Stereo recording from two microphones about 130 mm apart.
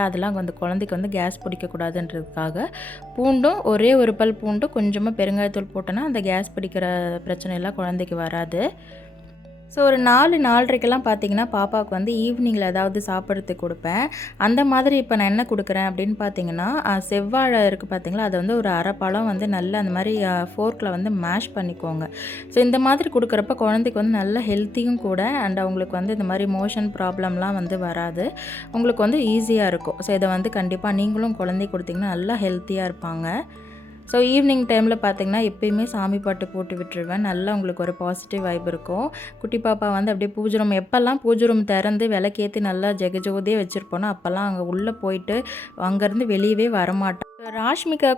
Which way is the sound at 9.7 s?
15° left (ahead or behind).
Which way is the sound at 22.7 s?
15° left (ahead or behind).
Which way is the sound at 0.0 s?
10° left (ahead or behind).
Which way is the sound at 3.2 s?
Centre (ahead or behind).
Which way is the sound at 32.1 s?
15° left (ahead or behind).